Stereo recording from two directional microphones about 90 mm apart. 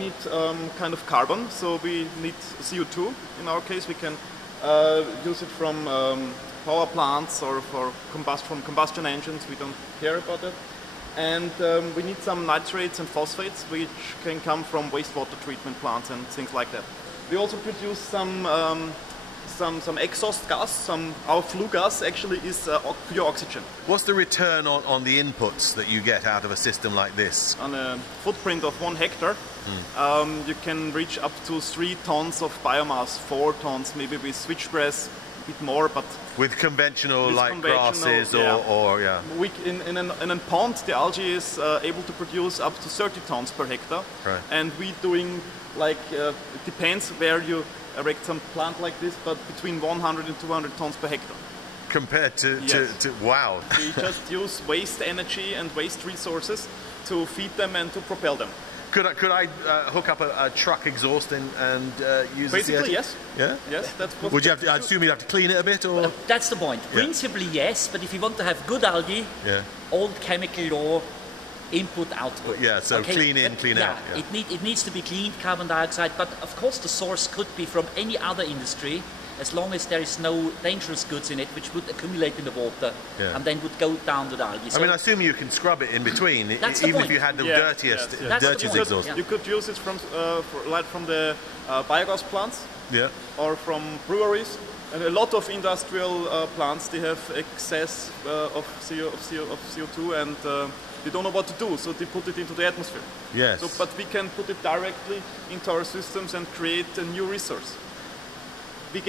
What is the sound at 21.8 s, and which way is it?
Speech, 5° left (ahead or behind).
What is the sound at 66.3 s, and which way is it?
Speech, centre (ahead or behind).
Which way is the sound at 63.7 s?
5° left (ahead or behind).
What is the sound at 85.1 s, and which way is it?
Speech, 25° left (ahead or behind).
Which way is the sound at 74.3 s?
5° left (ahead or behind).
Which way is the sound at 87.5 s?
20° left (ahead or behind).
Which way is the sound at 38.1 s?
30° left (ahead or behind).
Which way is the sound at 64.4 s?
30° left (ahead or behind).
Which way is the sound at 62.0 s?
30° left (ahead or behind).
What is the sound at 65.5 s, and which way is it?
Speech, 30° left (ahead or behind).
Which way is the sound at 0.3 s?
5° left (ahead or behind).